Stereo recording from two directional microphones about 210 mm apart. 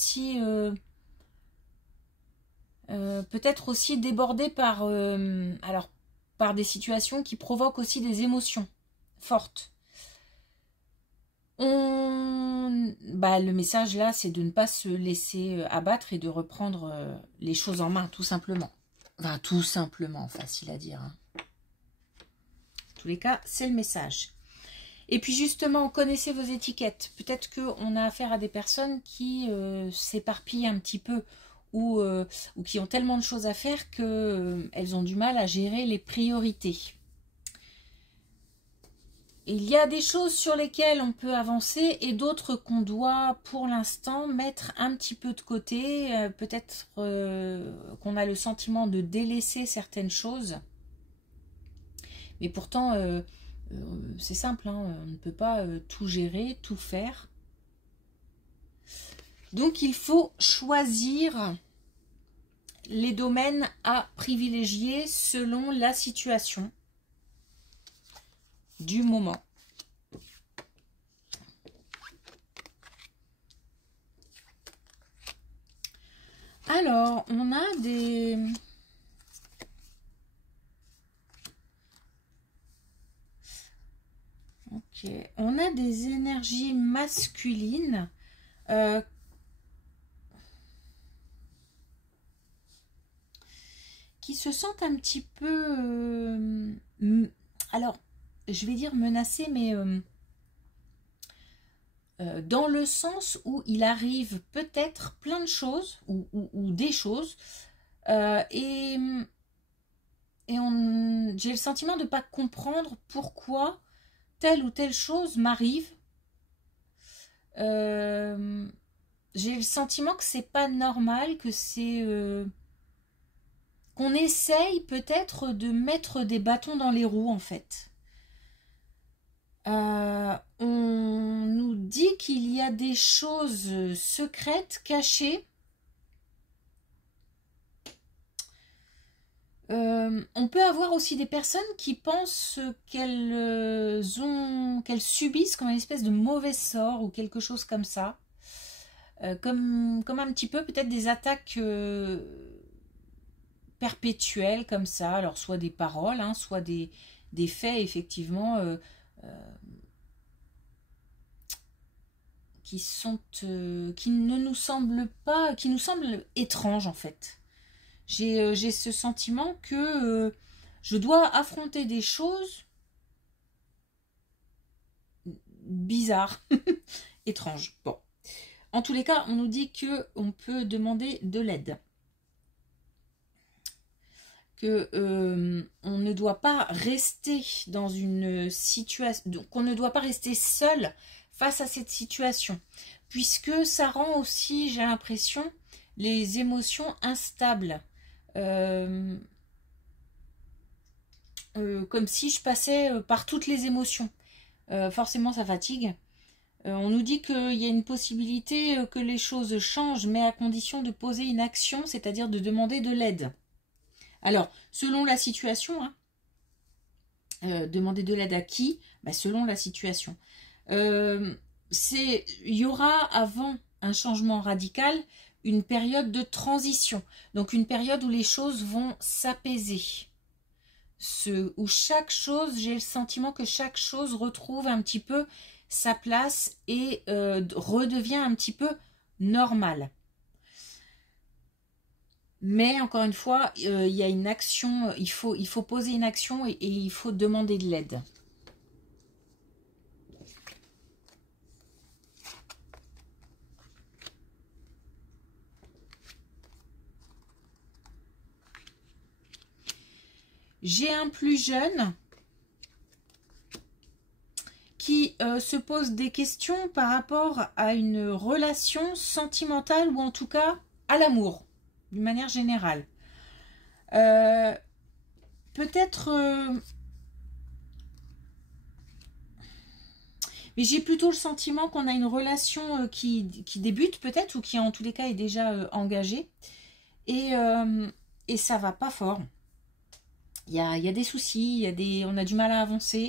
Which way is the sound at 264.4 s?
30° left (ahead or behind).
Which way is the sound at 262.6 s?
5° left (ahead or behind).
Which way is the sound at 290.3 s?
30° left (ahead or behind).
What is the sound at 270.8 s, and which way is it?
Speech, 35° left (ahead or behind).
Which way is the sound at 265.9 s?
30° left (ahead or behind).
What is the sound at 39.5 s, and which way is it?
Speech, 30° left (ahead or behind).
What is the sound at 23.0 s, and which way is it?
Speech, 35° left (ahead or behind).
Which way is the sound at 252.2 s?
10° left (ahead or behind).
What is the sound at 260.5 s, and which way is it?
Speech, 30° left (ahead or behind).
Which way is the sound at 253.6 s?
10° right (ahead or behind).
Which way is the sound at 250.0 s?
10° right (ahead or behind).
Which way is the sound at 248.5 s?
15° right (ahead or behind).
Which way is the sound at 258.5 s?
5° right (ahead or behind).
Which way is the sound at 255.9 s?
Centre (ahead or behind).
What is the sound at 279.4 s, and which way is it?
Speech, 30° left (ahead or behind).